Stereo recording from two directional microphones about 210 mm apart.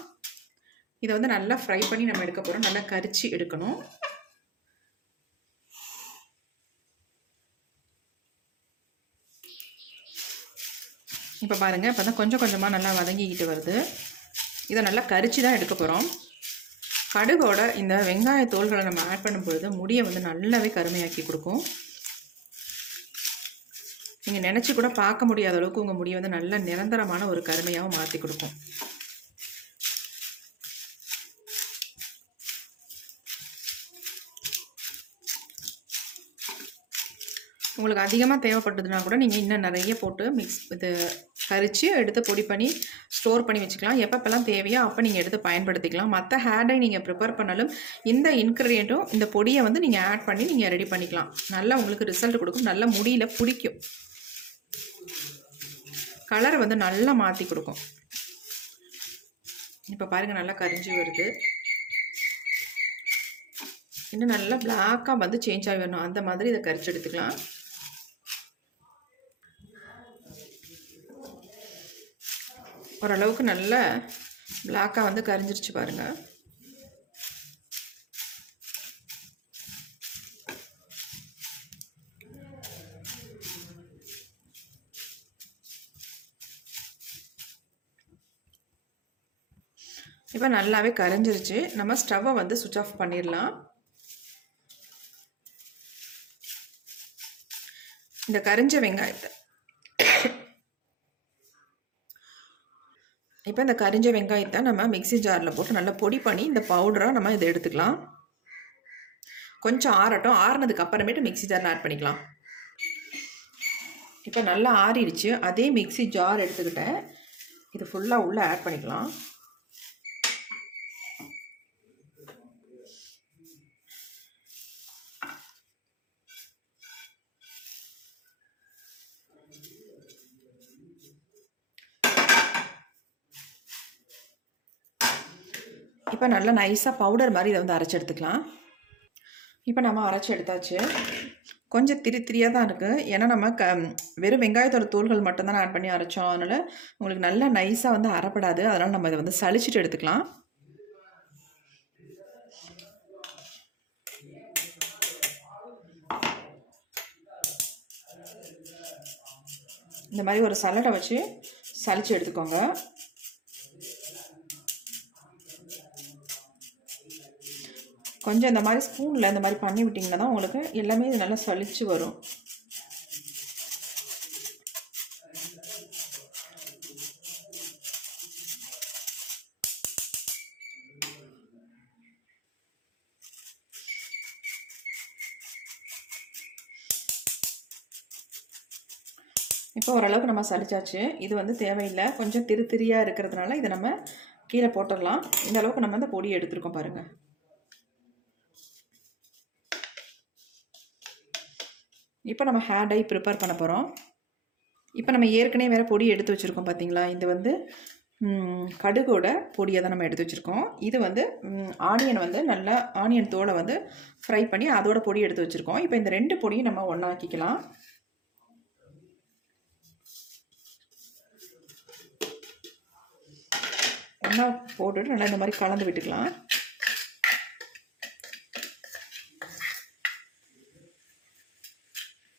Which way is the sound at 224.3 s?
30° right (ahead or behind).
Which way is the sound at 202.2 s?
30° right (ahead or behind).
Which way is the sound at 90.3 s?
50° right (ahead or behind).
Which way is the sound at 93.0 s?
50° right (ahead or behind).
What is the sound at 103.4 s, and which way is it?
A woman's voice, 50° right (ahead or behind).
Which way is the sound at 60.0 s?
50° right (ahead or behind).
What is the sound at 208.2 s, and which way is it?
Cutlery, 30° right (ahead or behind).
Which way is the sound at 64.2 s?
50° right (ahead or behind).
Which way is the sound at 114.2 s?
30° right (ahead or behind).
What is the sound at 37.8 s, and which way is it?
Speech, 55° right (ahead or behind).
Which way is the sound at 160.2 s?
30° right (ahead or behind).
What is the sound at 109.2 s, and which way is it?
A woman's voice, 45° right (ahead or behind).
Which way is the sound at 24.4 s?
50° right (ahead or behind).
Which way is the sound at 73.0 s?
55° right (ahead or behind).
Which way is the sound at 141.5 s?
40° right (ahead or behind).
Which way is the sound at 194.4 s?
30° right (ahead or behind).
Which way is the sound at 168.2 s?
30° right (ahead or behind).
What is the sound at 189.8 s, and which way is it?
Speech, 30° right (ahead or behind).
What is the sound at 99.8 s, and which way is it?
Cough, 50° right (ahead or behind).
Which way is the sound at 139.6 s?
35° right (ahead or behind).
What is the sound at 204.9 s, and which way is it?
Speech, 40° right (ahead or behind).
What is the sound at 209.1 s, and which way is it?
Speech, 30° right (ahead or behind).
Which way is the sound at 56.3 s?
50° right (ahead or behind).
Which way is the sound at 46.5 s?
50° right (ahead or behind).